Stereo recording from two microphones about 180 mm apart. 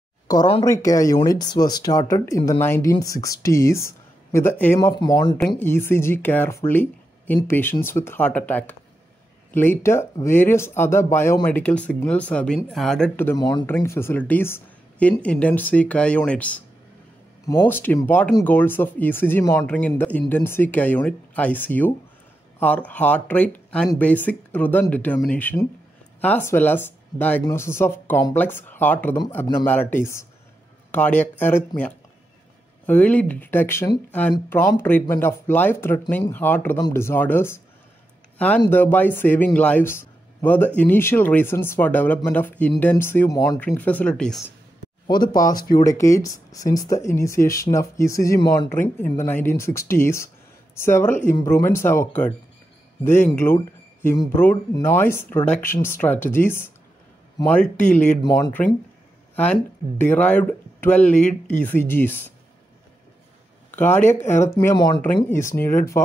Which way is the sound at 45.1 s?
20° left (ahead or behind).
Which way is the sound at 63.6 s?
10° left (ahead or behind).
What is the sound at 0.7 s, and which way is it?
Speech, 20° left (ahead or behind).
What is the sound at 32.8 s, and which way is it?
A man's voice, 10° left (ahead or behind).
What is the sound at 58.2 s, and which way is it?
Speech, 20° left (ahead or behind).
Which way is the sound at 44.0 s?
5° left (ahead or behind).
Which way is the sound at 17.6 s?
10° left (ahead or behind).